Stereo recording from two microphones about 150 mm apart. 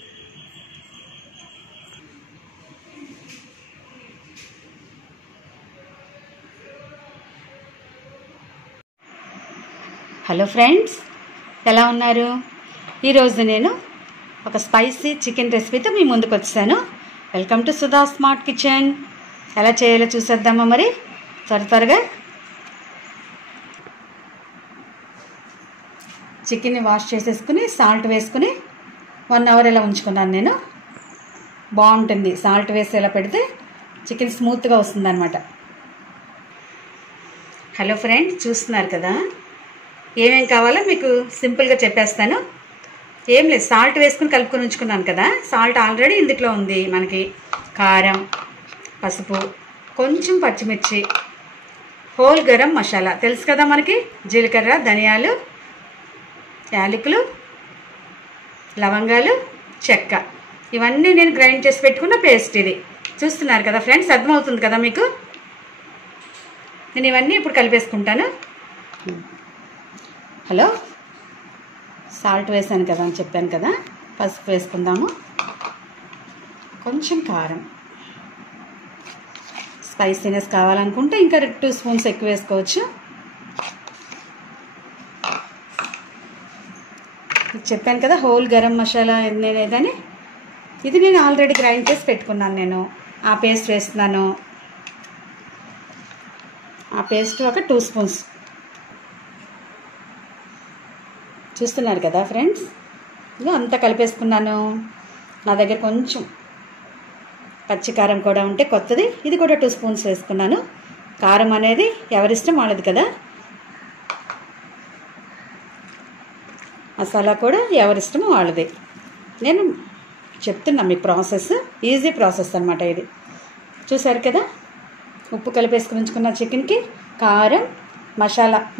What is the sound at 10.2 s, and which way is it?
A woman's voice, 50° right (ahead or behind).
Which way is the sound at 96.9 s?
50° right (ahead or behind).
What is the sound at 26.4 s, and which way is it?
A woman's voice, 90° right.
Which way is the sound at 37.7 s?
10° right (ahead or behind).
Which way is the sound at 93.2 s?
85° right.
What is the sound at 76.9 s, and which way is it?
A woman's voice, 55° right (ahead or behind).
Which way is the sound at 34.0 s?
75° right (ahead or behind).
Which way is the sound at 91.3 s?
90° right.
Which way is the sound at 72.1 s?
50° right (ahead or behind).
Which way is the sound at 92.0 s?
70° right (ahead or behind).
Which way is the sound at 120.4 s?
40° right (ahead or behind).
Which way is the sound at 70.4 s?
45° right (ahead or behind).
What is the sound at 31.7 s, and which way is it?
A woman's voice, 90° right.